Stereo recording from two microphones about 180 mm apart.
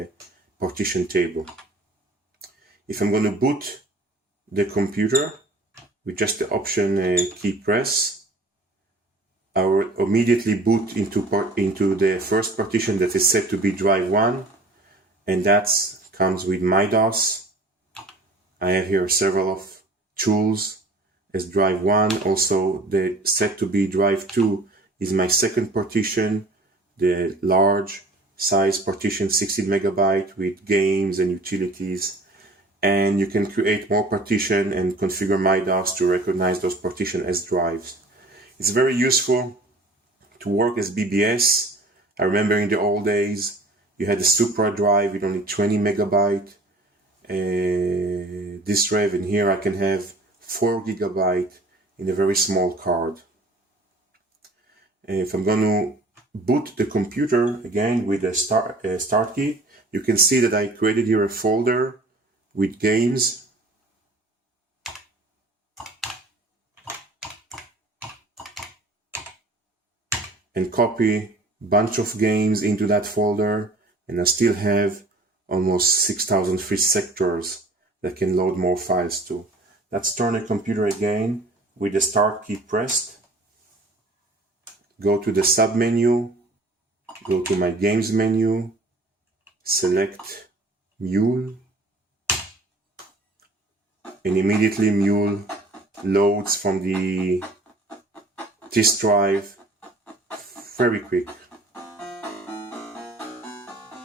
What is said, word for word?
partition table. If I'm going to boot the computer with just the option uh, key press, I will immediately boot into part, into the first partition that is set to be drive one, and that comes with MyDOS. I have here several of tools as drive one. Also, the set to be drive two is my second partition, the large size partition, sixteen megabyte with games and utilities. And you can create more partition and configure MyDOS to recognize those partitions as drives. It's very useful to work as B B S. I remember in the old days, you had a Supra drive with only twenty megabyte uh, disk drive, and here I can have four gigabyte in a very small card. If I'm going to boot the computer again with a start, uh, start key, you can see that I created here a folder with games. And copy a bunch of games into that folder, and I still have almost six thousand free sectors that can load more files to. Let's turn the computer again with the start key pressed. Go to the sub menu, go to my games menu, select Mule, and immediately Mule loads from the disk drive very quick.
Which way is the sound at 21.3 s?
55° right (ahead or behind).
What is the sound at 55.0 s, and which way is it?
Speech, 55° right (ahead or behind).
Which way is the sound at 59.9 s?
55° right (ahead or behind).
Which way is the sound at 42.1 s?
55° right (ahead or behind).